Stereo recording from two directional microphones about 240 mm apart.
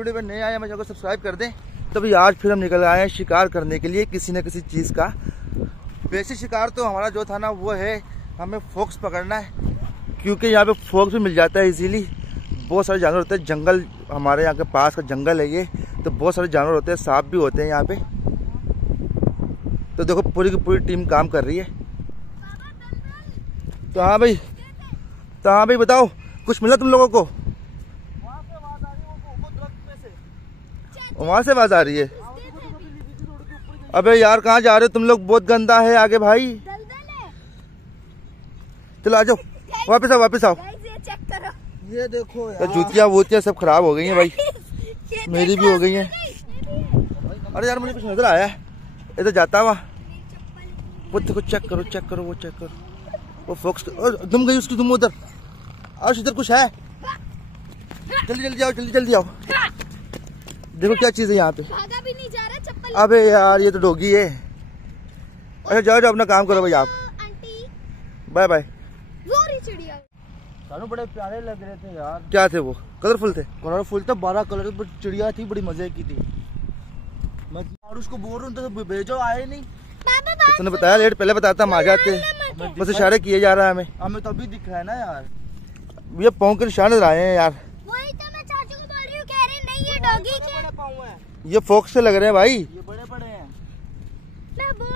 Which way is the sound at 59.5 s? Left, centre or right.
Centre.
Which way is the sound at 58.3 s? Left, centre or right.
Centre.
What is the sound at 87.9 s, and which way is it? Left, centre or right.
Vehicle, right.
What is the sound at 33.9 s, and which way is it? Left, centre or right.
Speech, centre.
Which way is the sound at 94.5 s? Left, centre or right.
Right.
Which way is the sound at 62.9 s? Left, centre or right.
Centre.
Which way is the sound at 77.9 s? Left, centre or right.
Centre.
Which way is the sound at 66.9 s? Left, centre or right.
Left.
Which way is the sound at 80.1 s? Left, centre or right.
Right.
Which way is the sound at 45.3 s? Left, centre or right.
Left.